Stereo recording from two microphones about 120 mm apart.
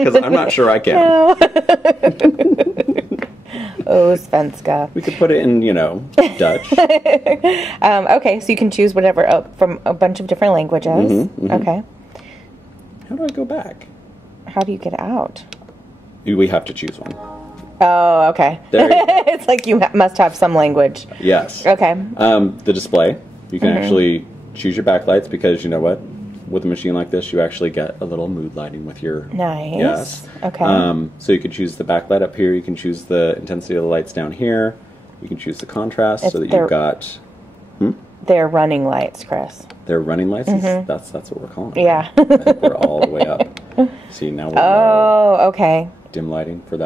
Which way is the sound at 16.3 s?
15° left (ahead or behind).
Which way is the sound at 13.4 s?
15° left (ahead or behind).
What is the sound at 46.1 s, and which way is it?
Speech, 15° left (ahead or behind).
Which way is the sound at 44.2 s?
15° left (ahead or behind).